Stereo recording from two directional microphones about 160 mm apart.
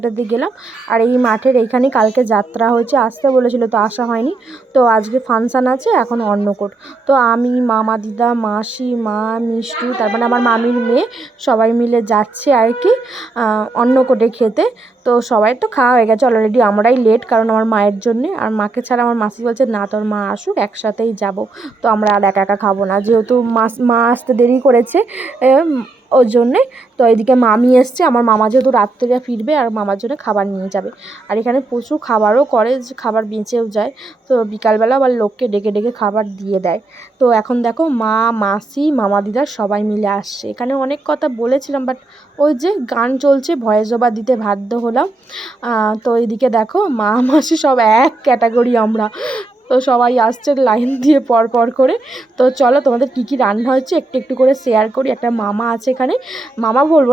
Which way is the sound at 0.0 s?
15° right (ahead or behind).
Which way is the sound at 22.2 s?
15° right (ahead or behind).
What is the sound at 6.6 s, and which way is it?
A woman's voice, 10° right (ahead or behind).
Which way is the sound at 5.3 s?
10° left (ahead or behind).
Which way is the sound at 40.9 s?
Centre (ahead or behind).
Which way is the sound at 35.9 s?
40° right (ahead or behind).